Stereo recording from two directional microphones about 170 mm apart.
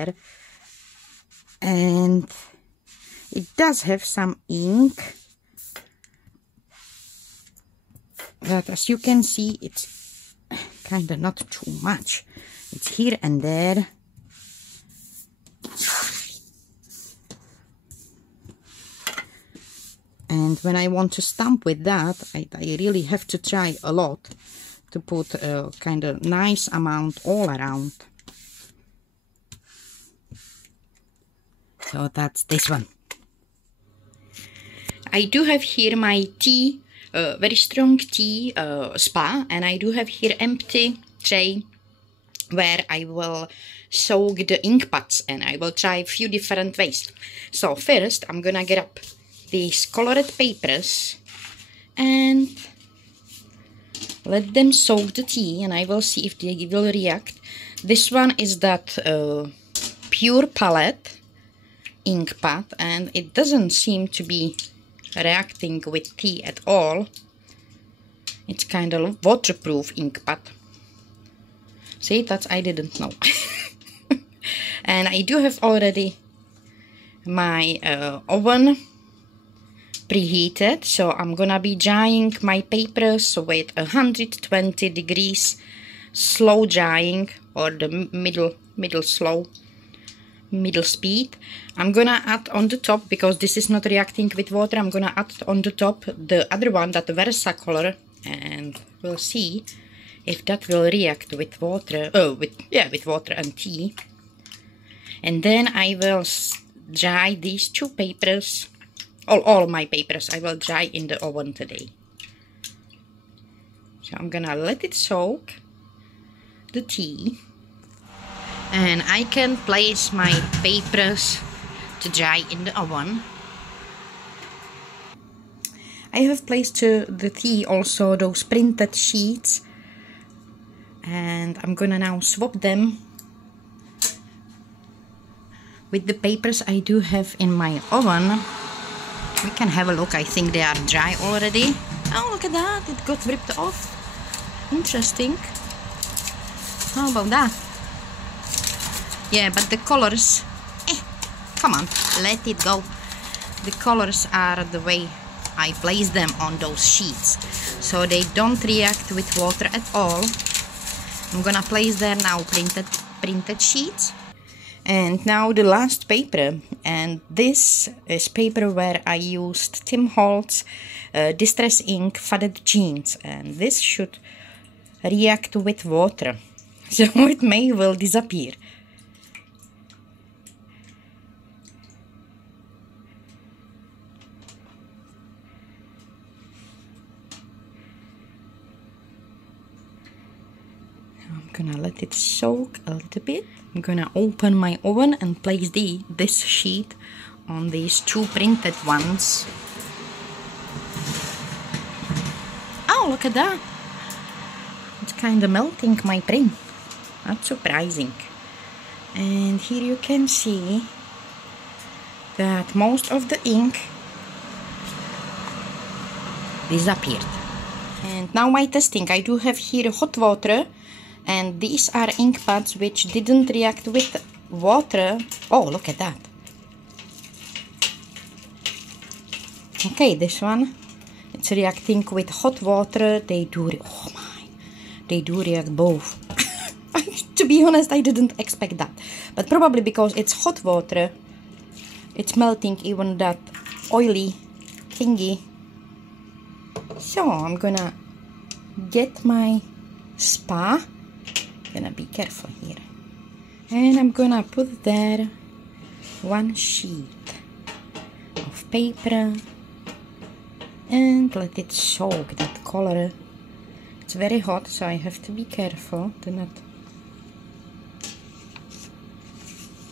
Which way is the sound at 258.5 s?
10° right (ahead or behind).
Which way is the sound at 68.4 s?
15° right (ahead or behind).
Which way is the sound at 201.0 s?
Centre (ahead or behind).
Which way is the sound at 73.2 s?
15° right (ahead or behind).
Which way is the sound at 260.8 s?
5° right (ahead or behind).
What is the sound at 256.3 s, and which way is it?
A woman's voice, 10° right (ahead or behind).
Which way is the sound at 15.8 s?
15° left (ahead or behind).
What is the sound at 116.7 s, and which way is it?
Speech, 5° right (ahead or behind).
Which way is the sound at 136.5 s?
25° right (ahead or behind).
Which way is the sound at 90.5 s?
10° right (ahead or behind).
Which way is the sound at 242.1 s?
5° right (ahead or behind).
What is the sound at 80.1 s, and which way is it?
A woman's voice, 10° right (ahead or behind).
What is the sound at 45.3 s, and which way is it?
Speech, 15° right (ahead or behind).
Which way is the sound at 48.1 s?
Centre (ahead or behind).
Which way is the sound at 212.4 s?
Centre (ahead or behind).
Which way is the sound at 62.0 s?
20° right (ahead or behind).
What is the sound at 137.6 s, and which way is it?
Speech, 15° right (ahead or behind).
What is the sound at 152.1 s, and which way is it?
Speech, 5° left (ahead or behind).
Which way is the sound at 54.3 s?
25° right (ahead or behind).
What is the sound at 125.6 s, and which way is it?
Speech, 10° right (ahead or behind).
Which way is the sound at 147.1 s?
Centre (ahead or behind).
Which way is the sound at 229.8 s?
5° right (ahead or behind).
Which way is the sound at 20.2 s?
20° left (ahead or behind).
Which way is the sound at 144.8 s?
Centre (ahead or behind).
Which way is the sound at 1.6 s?
20° left (ahead or behind).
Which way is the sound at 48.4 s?
15° right (ahead or behind).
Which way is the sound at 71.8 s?
20° right (ahead or behind).